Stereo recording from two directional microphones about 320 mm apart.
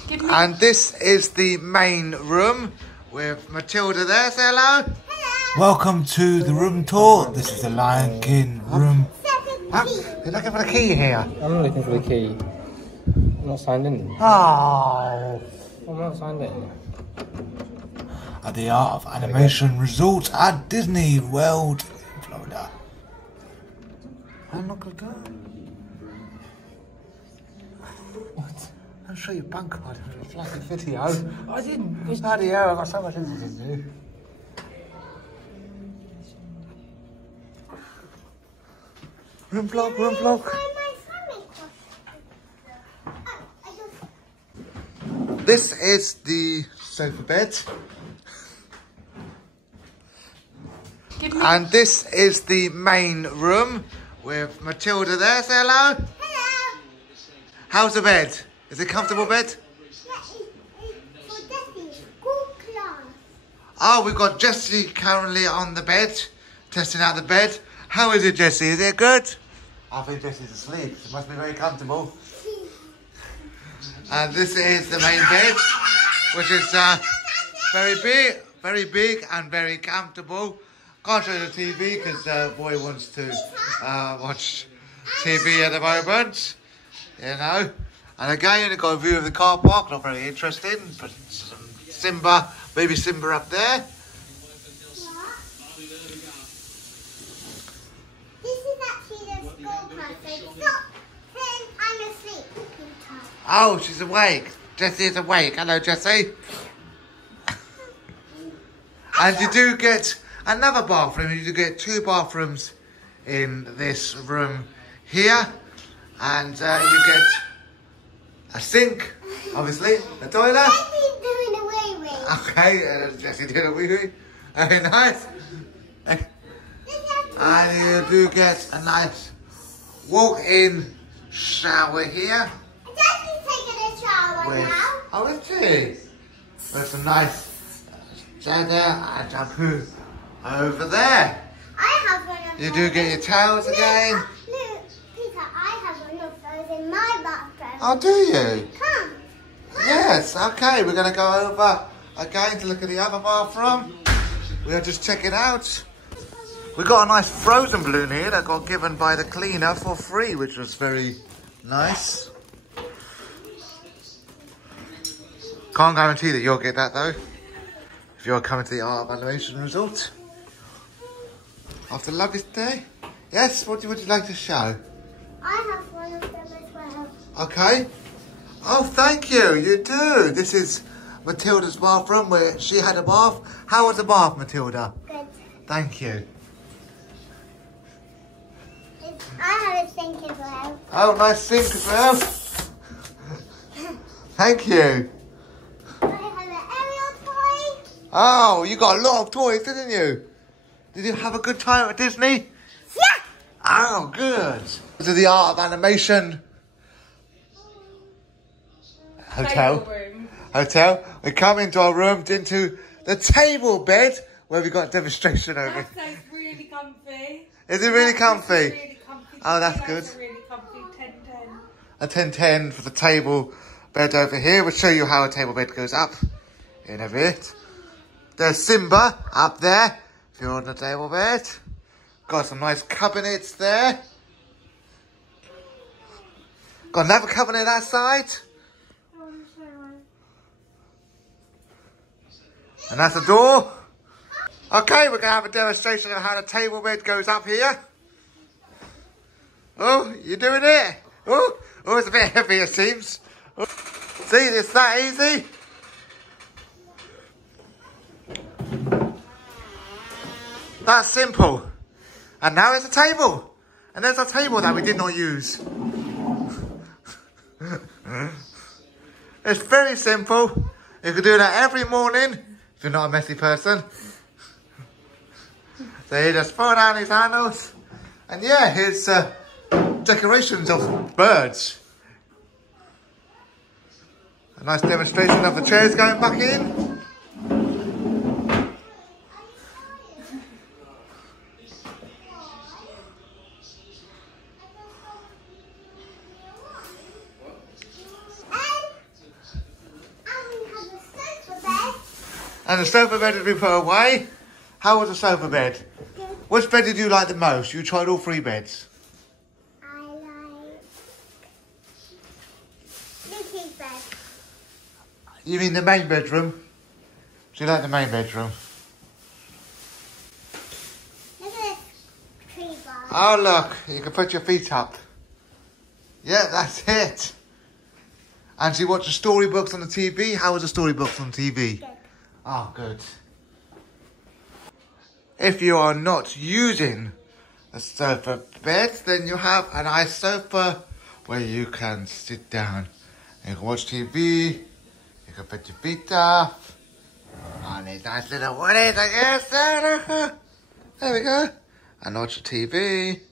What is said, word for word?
And this is the main room with Matilda there. Say hello. Hello. Welcome to the room tour. This is the Lion King room. Huh? You're looking for the key here? I'm not looking for the key. I'm not signed in. Oh. I'm not signed in. At the Art of Animation Resort at Disney World in Florida. I'm not going to go. What? I'm sure you bank card for a flashy video. I didn't. Bloody hell, I've got so much editing to do. Room vlog, room vlog. This is the sofa bed. And this is the main room with Matilda there. Say hello. Hello. How's the bed? Is it a comfortable bed? Yeah, it's, it's for Jessie. School class. Oh, we've got Jessie currently on the bed, testing out the bed. How is it, Jessie? Is it good? I think Jessie's asleep. It must be very comfortable. And this is the main bed, which is uh, very big, very big and very comfortable. Can't show you the T V because uh, boy wants to uh, watch T V at the moment, you know. And again, you've got a view of the car park, not very interesting, but Simba, baby Simba up there. This is actually the school class, so it's not saying I'm asleep. Oh, she's awake. Jessie is awake. Hello, Jessie. And you do get another bathroom. You do get two bathrooms in this room here. And uh, you get a sink, obviously, a toilet. Jessie's doing a wee wee. Okay, uh, Jessie doing a wee wee. Very nice. And you do get a nice walk-in shower here. Jessie's taking a shower with, now. Oh, is she? With some nice cheddar and shampoo over there. I have one of those. You do get your towels look, again. Uh, look, Peter, I have one of those in my bathroom. Oh, do you? Come. Come. Yes, okay. We're going to go over again to look at the other bathroom. We are just checking out. We got a nice frozen balloon here that got given by the cleaner for free, which was very nice. Can't guarantee that you'll get that though, if you're coming to the Art of Animation Resort after a lovely day. Yes, what would you like to show? I have one of them as well. Okay. Oh, thank you. You do. This is Matilda's bathroom where she had a bath. How was the bath, Matilda? Good. Thank you. I have a sink as well. Oh, nice sink as well. Thank you. I have an Ariel toy. Oh, you got a lot of toys, didn't you? Did you have a good time at Disney? Yeah. Oh, good. To the Art of Animation Hotel. Hotel. We come into our room, into the table bed where we got a demonstration over. That's really comfy. Is it really comfy? Really comfy. Oh, that's good. Really comfy. ten ten. A ten ten for the table bed over here. We'll show you how a table bed goes up in a bit. There's Simba up there if you're on the table bed. Got some nice cabinets there. Got another cabinet that side. And that's the door. Okay, we're going to have a demonstration of how the table bed goes up here. Oh, you're doing it? Oh, oh, it's a bit heavy, it seems. Oh. See, it's that easy. That's simple. And now it's a table. And there's a table that we did not use. It's very simple. You can do that every morning if you're not a messy person. So you just throw down these handles. And yeah, here's uh, decorations of birds. A nice demonstration of the chairs going back in. And the sofa bed has been put away. How was the sofa bed? Good. Which bed did you like the most? You tried all three beds. I like Nikki's bed. You mean the main bedroom? Do you like the main bedroom? Look at this tree bar. Oh look, you can put your feet up. Yeah, that's it. And you watch the storybooks on the T V? How was the storybooks on T V? Good. Oh, good. If you are not using a sofa bed, then you have a nice sofa where you can sit down. You can watch T V, you can put your feet up. On these nice little woodies, I guess. There we go. And watch the T V.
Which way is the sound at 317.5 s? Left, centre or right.
Centre.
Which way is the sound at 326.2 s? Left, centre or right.
Centre.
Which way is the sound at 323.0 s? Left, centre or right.
Centre.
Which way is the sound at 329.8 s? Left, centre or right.
Centre.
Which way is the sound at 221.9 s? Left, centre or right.
Centre.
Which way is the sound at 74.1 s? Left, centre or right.
Centre.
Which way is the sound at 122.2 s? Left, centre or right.
Centre.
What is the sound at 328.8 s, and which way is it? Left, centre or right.
A man's voice, centre.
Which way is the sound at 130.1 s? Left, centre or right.
Centre.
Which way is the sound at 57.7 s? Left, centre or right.
Centre.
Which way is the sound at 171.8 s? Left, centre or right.
Centre.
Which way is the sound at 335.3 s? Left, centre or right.
Centre.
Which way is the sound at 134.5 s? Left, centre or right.
Centre.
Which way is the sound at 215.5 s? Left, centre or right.
Centre.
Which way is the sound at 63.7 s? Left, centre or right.
Centre.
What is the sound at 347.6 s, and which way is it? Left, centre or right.
Speech, centre.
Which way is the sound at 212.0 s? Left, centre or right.
Centre.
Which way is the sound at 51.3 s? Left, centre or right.
Centre.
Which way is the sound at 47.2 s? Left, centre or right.
Centre.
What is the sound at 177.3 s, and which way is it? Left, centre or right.
Speech, centre.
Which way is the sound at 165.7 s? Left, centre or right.
Centre.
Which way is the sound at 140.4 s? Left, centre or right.
Centre.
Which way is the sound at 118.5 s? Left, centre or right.
Centre.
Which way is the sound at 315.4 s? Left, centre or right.
Centre.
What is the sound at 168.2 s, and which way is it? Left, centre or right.
Speech, centre.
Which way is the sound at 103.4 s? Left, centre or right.
Centre.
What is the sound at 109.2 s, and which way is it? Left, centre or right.
Speech, centre.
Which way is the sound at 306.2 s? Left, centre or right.
Centre.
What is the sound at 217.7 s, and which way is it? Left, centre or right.
Speech, centre.